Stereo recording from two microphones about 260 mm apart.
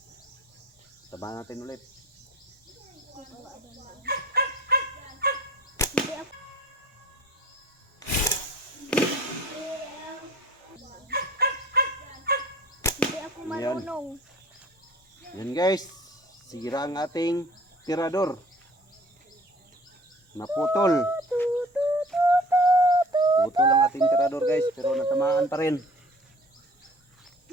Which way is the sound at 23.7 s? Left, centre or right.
Centre.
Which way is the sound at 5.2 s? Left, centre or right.
Right.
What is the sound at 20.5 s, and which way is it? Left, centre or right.
Speech, centre.